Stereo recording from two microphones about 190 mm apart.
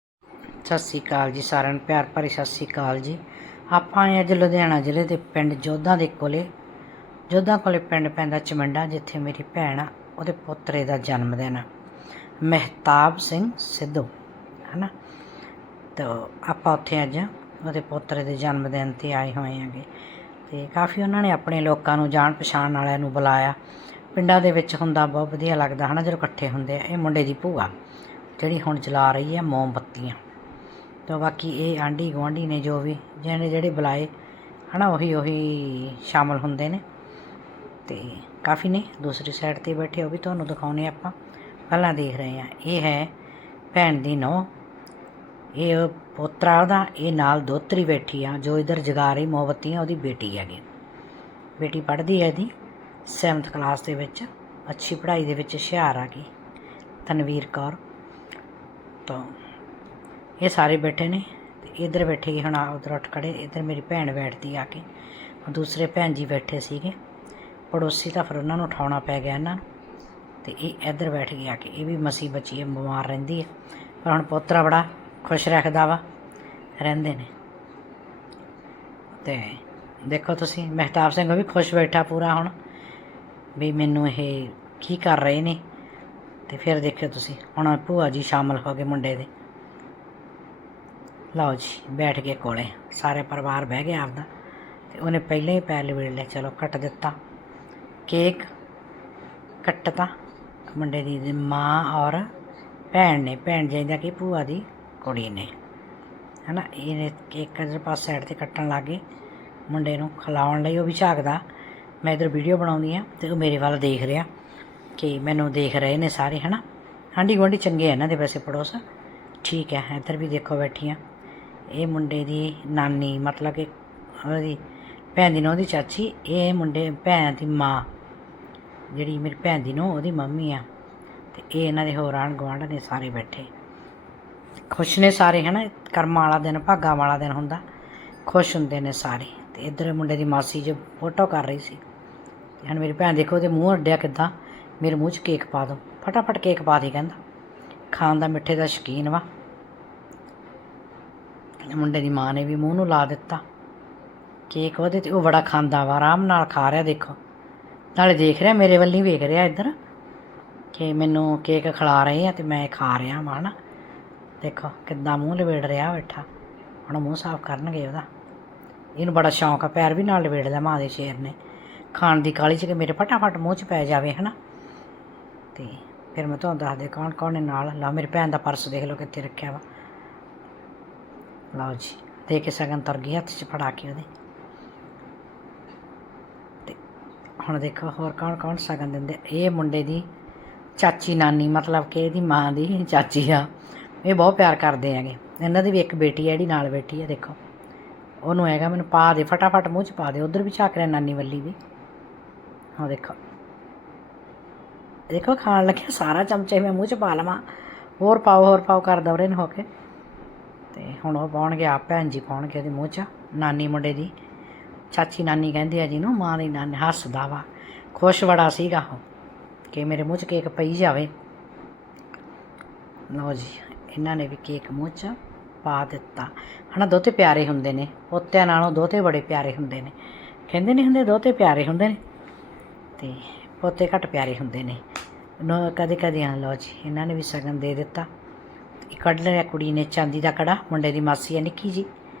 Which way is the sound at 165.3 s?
30° left (ahead or behind).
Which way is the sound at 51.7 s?
10° right (ahead or behind).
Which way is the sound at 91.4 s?
10° right (ahead or behind).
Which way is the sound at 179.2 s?
35° left (ahead or behind).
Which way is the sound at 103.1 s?
30° left (ahead or behind).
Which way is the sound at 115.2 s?
5° right (ahead or behind).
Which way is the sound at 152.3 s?
25° left (ahead or behind).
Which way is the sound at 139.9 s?
10° right (ahead or behind).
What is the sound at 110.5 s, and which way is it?
Speech, 10° right (ahead or behind).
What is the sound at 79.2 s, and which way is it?
Speech, 10° right (ahead or behind).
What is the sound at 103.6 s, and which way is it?
Speech, 10° right (ahead or behind).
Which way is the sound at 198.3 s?
15° right (ahead or behind).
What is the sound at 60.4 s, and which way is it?
A woman's voice, 10° right (ahead or behind).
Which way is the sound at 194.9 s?
25° left (ahead or behind).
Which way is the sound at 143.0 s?
10° right (ahead or behind).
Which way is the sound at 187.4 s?
10° right (ahead or behind).